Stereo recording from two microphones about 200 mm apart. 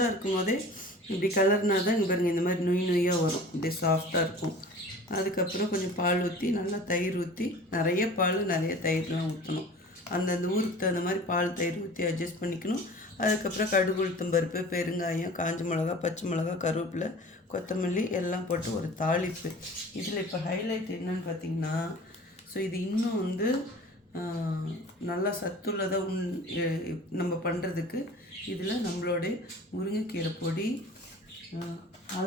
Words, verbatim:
இருக்கும்போதே இப்படி கலர்னா தான் இங்கே பாருங்கள் இந்த மாதிரி நொய் நொய்யாக வரும், இப்படி சாஃப்டாக இருக்கும். அதுக்கப்புறம் கொஞ்சம் பால் ஊற்றி நல்லா தயிர் ஊற்றி, நிறைய பால் நிறைய தயிர்லாம் ஊற்றணும். அந்தந்த ஊருக்கு தகுந்த மாதிரி பால் தயிர் ஊற்றி அட்ஜஸ்ட் பண்ணிக்கணும். அதுக்கப்புறம் கடுகு உளுத்தம் பருப்பு, பெருங்காயம், காஞ்ச மிளகா, பச்சை மிளகா, கருவேப்பிலை, கொத்தமல்லி எல்லாம் போட்டு ஒரு தாளிப்பு. இதில் இப்போ ஹைலைட் என்னன்னு பார்த்தீங்கன்னா, ஸோ இது இன்னும் வந்து நல்லா சத்துள்ளதாக உன் நம்ம பண்ணுறதுக்கு இதில் நம்மளோடைய முருங்கைக்கீரை பொடி,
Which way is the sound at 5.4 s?
45° left (ahead or behind).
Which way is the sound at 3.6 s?
50° left (ahead or behind).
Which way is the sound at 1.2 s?
45° left (ahead or behind).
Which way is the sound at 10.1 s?
45° left (ahead or behind).